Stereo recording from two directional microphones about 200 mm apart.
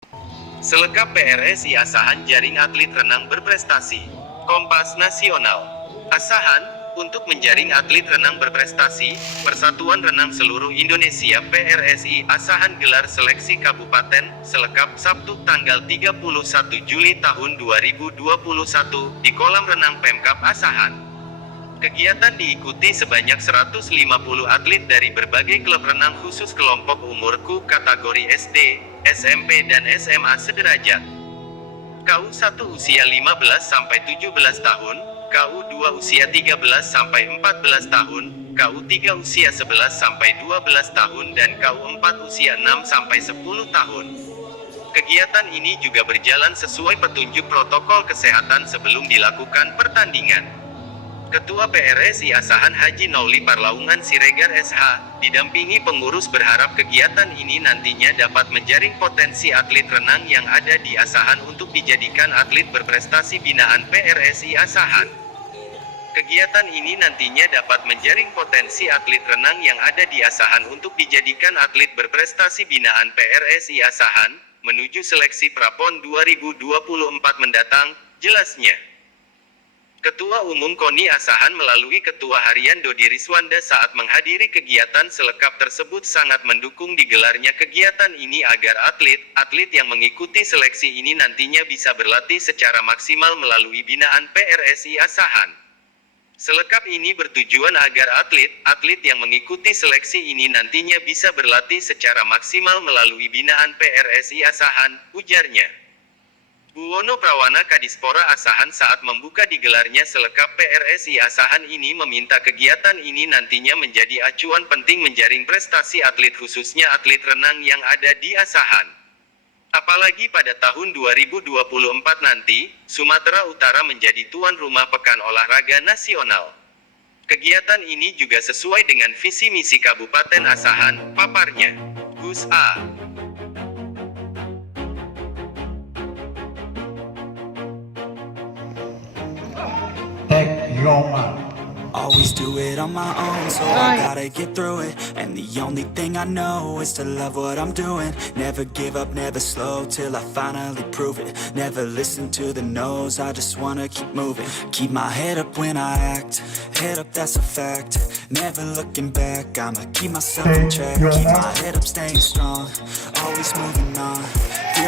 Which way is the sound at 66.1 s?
40° left (ahead or behind).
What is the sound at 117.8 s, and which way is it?
A man's voice, 45° left (ahead or behind).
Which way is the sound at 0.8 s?
40° left (ahead or behind).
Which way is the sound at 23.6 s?
40° left (ahead or behind).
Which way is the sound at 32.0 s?
40° left (ahead or behind).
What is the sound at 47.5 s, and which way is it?
Speech, 40° left (ahead or behind).